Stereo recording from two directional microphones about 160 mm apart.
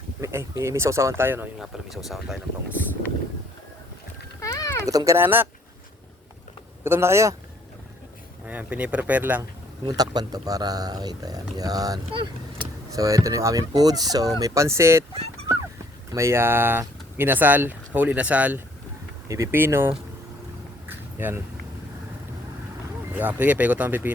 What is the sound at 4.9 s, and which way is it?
Speech, 20° right (ahead or behind).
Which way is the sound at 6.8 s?
15° right (ahead or behind).